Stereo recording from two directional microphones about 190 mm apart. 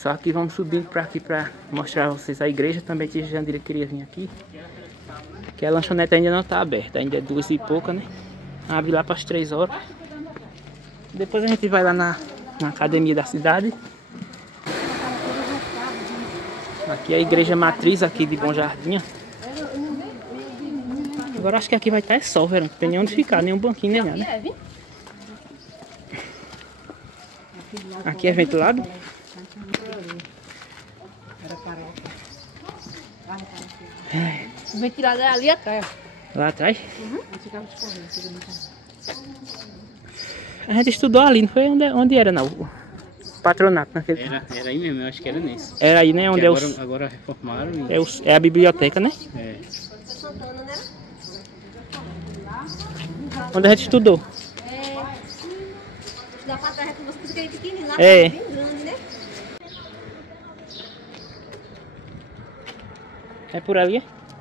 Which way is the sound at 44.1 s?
60° left (ahead or behind).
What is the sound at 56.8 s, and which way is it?
A woman's voice, 50° left (ahead or behind).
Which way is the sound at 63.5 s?
30° right (ahead or behind).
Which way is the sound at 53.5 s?
25° right (ahead or behind).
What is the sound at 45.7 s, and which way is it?
A man's voice, 30° right (ahead or behind).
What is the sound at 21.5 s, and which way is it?
Speech, 35° right (ahead or behind).